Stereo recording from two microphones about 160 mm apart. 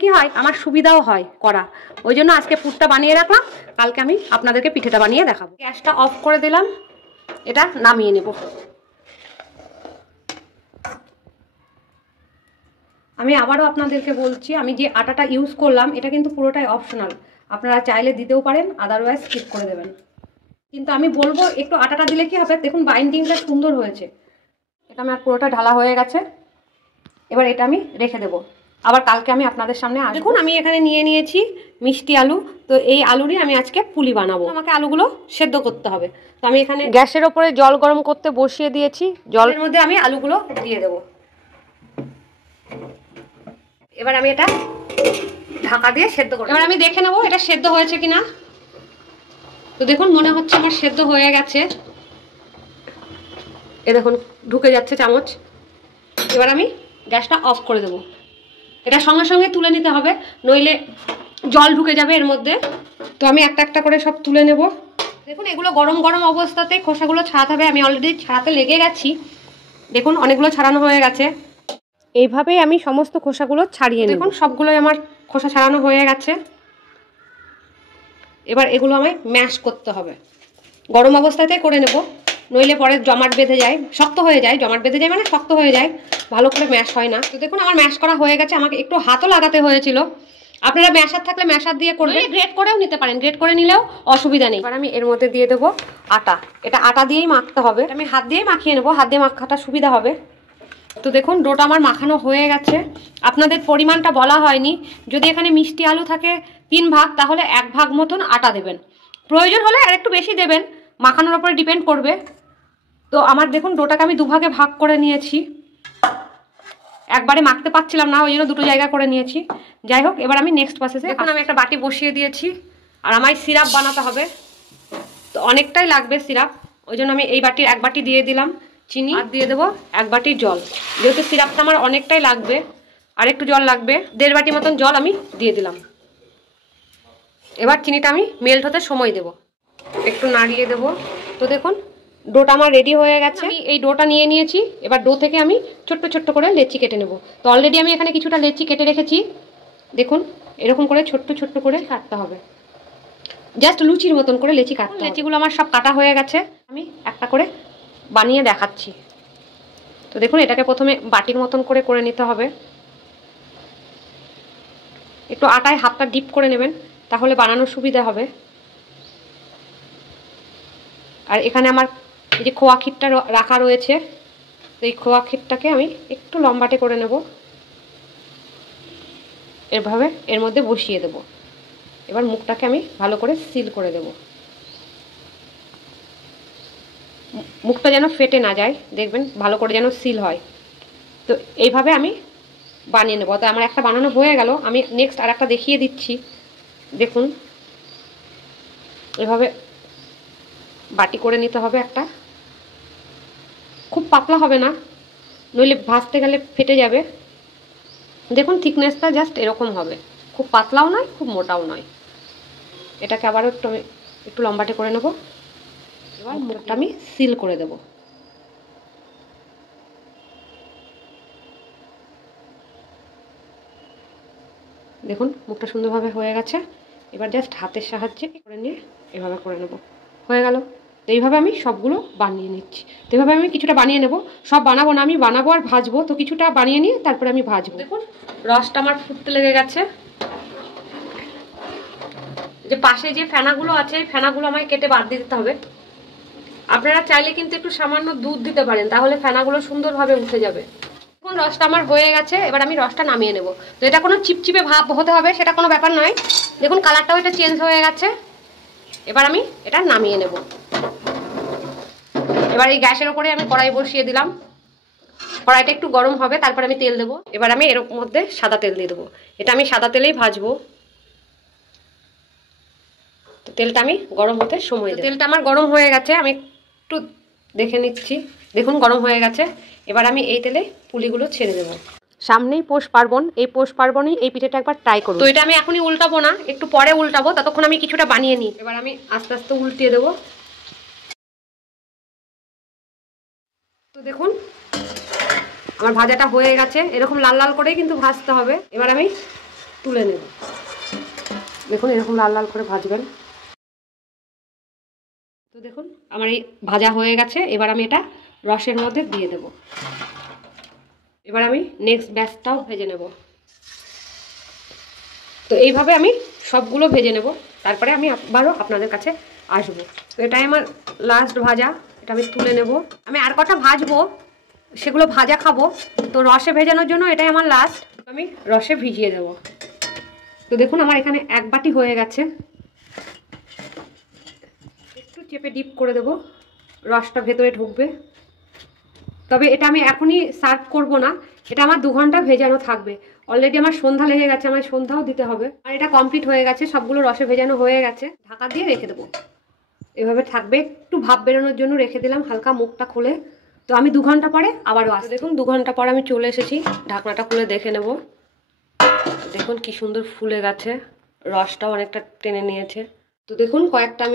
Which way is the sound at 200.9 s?
40° left (ahead or behind).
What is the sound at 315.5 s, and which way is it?
Speech, 60° left (ahead or behind).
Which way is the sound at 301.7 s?
25° left (ahead or behind).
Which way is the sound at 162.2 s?
35° left (ahead or behind).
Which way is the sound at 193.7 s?
40° left (ahead or behind).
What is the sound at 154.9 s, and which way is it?
A woman's voice, 35° left (ahead or behind).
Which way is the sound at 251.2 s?
30° left (ahead or behind).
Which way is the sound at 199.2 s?
40° left (ahead or behind).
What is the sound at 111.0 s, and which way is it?
A woman's voice, 25° left (ahead or behind).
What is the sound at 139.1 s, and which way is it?
Speech, 30° left (ahead or behind).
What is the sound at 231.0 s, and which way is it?
A woman's voice, 45° left (ahead or behind).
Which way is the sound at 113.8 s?
30° left (ahead or behind).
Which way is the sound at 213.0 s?
40° left (ahead or behind).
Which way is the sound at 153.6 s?
40° left (ahead or behind).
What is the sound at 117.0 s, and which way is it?
A woman's voice, 25° left (ahead or behind).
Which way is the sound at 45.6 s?
20° left (ahead or behind).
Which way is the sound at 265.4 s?
20° left (ahead or behind).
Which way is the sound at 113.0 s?
30° left (ahead or behind).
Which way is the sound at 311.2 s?
90° left.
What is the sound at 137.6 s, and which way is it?
Speech, 25° left (ahead or behind).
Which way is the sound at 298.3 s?
60° left (ahead or behind).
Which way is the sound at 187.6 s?
35° left (ahead or behind).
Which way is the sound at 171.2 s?
45° left (ahead or behind).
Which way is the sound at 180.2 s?
40° left (ahead or behind).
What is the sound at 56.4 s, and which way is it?
Speech, 60° left (ahead or behind).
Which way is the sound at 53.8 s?
90° left.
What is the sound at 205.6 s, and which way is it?
A woman's voice, 50° left (ahead or behind).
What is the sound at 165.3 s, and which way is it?
Speech, 25° left (ahead or behind).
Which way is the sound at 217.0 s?
55° left (ahead or behind).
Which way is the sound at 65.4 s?
55° left (ahead or behind).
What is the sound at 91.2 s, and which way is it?
Speech, 40° left (ahead or behind).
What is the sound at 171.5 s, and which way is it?
Speech, 30° left (ahead or behind).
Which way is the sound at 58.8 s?
45° left (ahead or behind).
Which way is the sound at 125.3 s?
40° left (ahead or behind).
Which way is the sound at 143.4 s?
30° left (ahead or behind).